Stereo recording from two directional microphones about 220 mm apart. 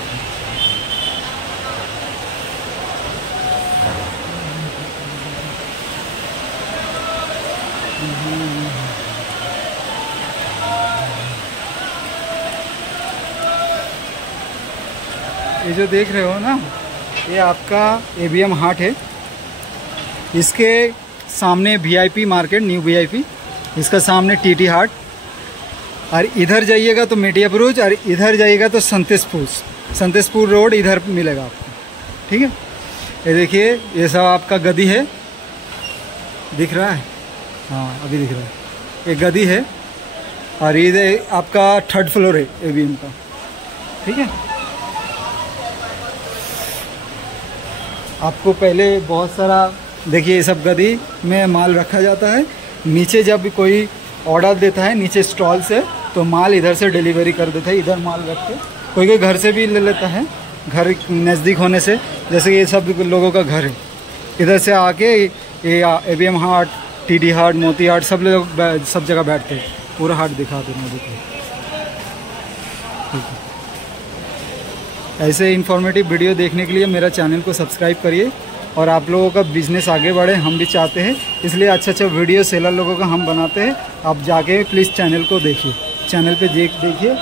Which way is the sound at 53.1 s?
5° left (ahead or behind).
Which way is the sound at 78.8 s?
5° left (ahead or behind).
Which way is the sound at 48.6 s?
15° left (ahead or behind).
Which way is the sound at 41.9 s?
40° right (ahead or behind).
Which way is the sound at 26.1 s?
10° left (ahead or behind).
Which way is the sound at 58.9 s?
5° left (ahead or behind).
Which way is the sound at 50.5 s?
40° right (ahead or behind).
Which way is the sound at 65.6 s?
5° left (ahead or behind).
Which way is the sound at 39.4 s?
Centre (ahead or behind).